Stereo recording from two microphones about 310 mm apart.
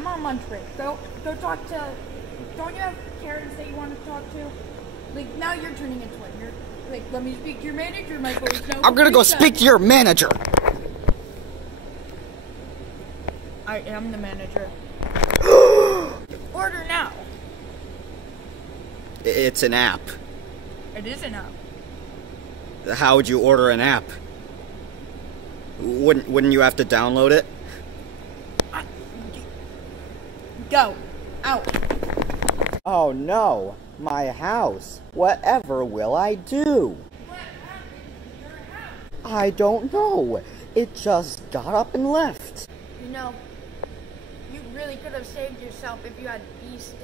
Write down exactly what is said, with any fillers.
I'm on lunch break. Go, go talk to. Don't you have Karens that you want to talk to? Like now you're turning into one. You're like, let me speak to your manager, Michael. No, I'm gonna go speak to your manager. I am the manager. Order now. It's an app. It is an app. How would you order an app? Wouldn't Wouldn't you have to download it? I, go. Out. Oh no, my house. Whatever will I do? What happened to your house? I don't know. It just got up and left. You know, you really could have saved yourself if you had bees.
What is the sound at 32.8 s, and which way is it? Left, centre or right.
Speech, centre.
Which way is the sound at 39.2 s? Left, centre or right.
Centre.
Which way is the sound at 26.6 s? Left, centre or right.
Right.